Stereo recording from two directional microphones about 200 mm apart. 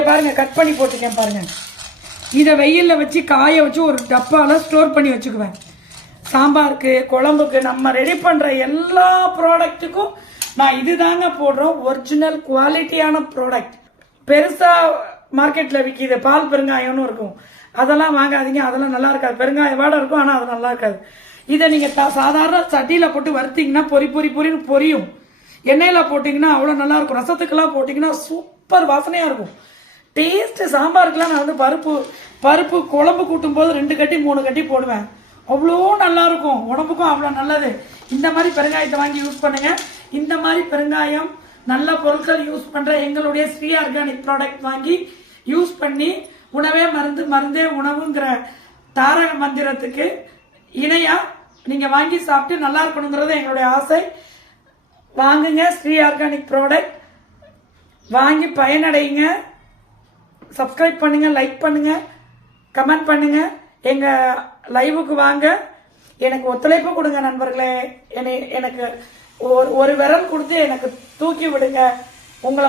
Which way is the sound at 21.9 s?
40° left (ahead or behind).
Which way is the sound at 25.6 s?
45° left (ahead or behind).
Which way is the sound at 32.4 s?
35° left (ahead or behind).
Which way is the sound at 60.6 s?
15° left (ahead or behind).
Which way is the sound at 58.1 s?
10° left (ahead or behind).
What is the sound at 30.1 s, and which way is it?
A man's voice, 10° left (ahead or behind).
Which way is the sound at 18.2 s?
10° left (ahead or behind).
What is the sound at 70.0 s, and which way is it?
A woman's voice, 15° left (ahead or behind).